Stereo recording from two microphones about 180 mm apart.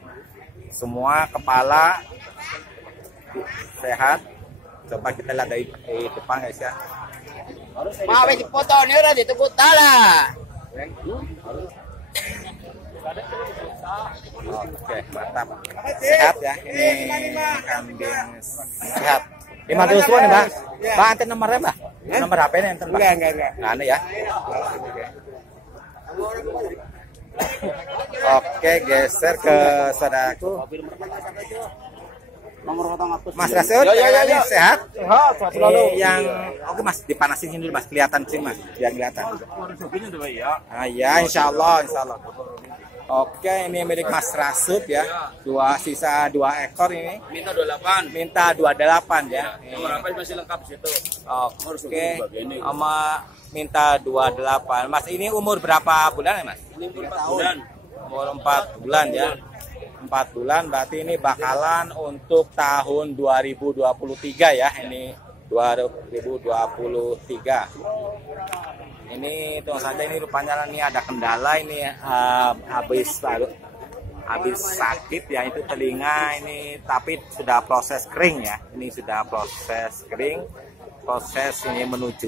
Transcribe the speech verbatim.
Semua kepala sehat. Coba kita lihat dari depan guys ya. Mau wis foto ini udah dituku tala. Oke, mantap. Sehat ya. Ini kambing sehat. lima ratus nih, Mbak. Mbak, anten nomornya, Mbak. Nomor H P-nya enten, Mbak. Enggak, enggak, enggak. Nah, ini ya. Oke, geser ke saudaraku. Mas Rasul, ini sehat? Sehat, selalu. Yang oke Mas, dipanasin dulu Mas, kelihatan sih Mas, biar kelihatan. Ah ya, insya Allah, insya Allah. Oke, ini milik Mas Rasul ya, dua sisa dua ekor ini. Minta dua puluh delapan. Minta dua puluh delapan ya. Nomor H P masih lengkap di situ. Oke, sama minta dua puluh delapan. Mas, ini umur berapa bulan ya Mas? Ini umur empat bulan. Umur empat bulan ya. empat bulan berarti ini bakalan untuk tahun dua ribu dua puluh tiga ya. Ini dua ribu dua puluh tiga. Ini tunggu saja, ini rupanya ini ada kendala ini uh, habis habis sakit ya, itu telinga ini, tapi sudah proses kering ya. Ini sudah proses kering, proses ini menuju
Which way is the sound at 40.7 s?
Centre (ahead or behind).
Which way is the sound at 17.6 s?
60° right (ahead or behind).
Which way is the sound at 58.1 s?
Centre (ahead or behind).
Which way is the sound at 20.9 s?
5° right (ahead or behind).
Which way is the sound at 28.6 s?
5° right (ahead or behind).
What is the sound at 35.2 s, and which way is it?
Speech, 25° right (ahead or behind).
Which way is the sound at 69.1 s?
20° right (ahead or behind).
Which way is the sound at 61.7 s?
5° right (ahead or behind).